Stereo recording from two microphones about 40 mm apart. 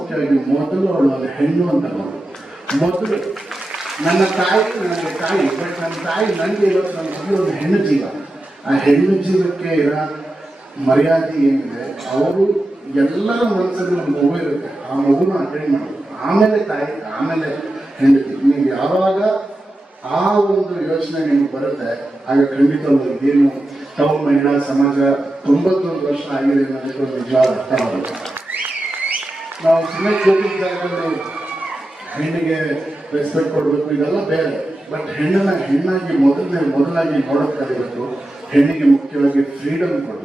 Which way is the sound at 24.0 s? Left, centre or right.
Centre.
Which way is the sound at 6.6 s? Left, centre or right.
Right.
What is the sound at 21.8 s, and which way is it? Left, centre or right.
A man's voice, centre.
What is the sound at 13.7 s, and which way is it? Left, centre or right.
A man's voice, right.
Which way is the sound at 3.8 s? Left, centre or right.
Centre.